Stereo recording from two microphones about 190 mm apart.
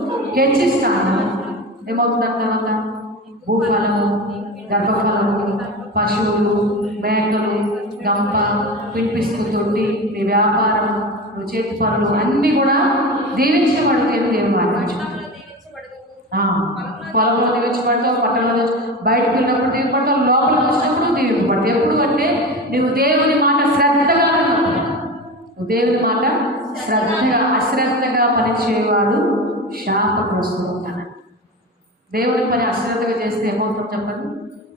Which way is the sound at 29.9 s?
50° right (ahead or behind).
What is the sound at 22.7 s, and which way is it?
A woman's voice, 50° right (ahead or behind).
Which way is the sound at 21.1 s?
50° right (ahead or behind).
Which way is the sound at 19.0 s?
55° right (ahead or behind).